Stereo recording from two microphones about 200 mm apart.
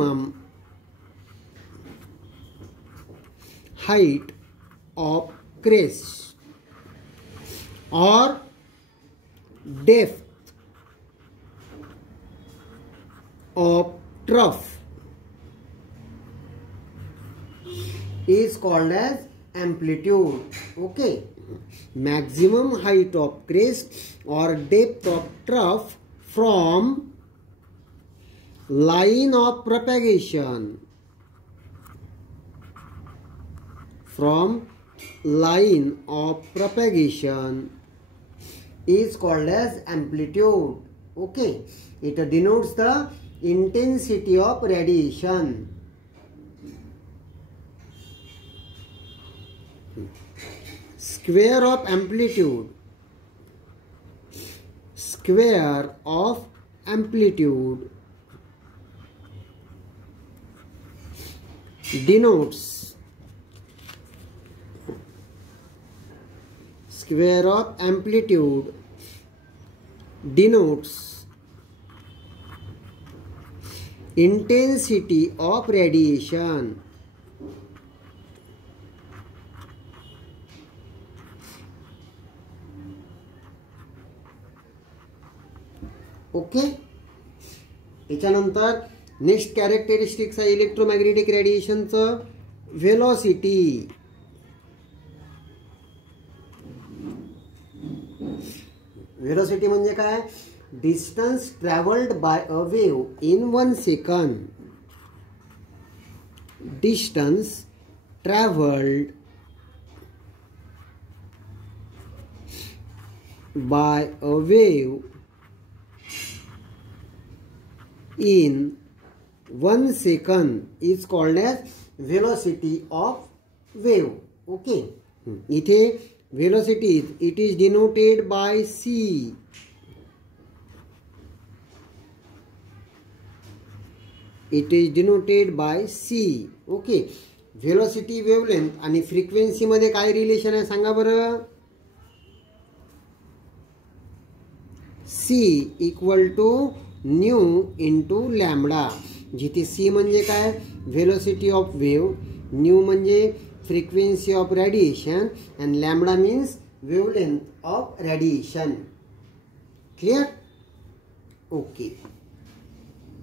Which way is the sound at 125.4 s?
30° left (ahead or behind).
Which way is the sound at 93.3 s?
35° left (ahead or behind).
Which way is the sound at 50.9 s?
35° left (ahead or behind).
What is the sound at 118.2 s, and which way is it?
Speech, 30° left (ahead or behind).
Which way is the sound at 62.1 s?
30° left (ahead or behind).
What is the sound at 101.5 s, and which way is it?
Speech, 40° left (ahead or behind).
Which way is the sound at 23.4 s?
35° left (ahead or behind).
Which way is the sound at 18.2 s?
45° left (ahead or behind).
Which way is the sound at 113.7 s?
30° left (ahead or behind).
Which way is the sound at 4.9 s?
35° left (ahead or behind).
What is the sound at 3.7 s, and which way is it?
Speech, 30° left (ahead or behind).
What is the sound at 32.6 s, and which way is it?
Writing, 10° left (ahead or behind).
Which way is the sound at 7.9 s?
35° left (ahead or behind).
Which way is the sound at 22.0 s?
35° left (ahead or behind).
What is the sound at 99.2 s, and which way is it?
Speech, 35° left (ahead or behind).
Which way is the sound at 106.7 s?
30° left (ahead or behind).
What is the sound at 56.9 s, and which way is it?
A man's voice, 30° left (ahead or behind).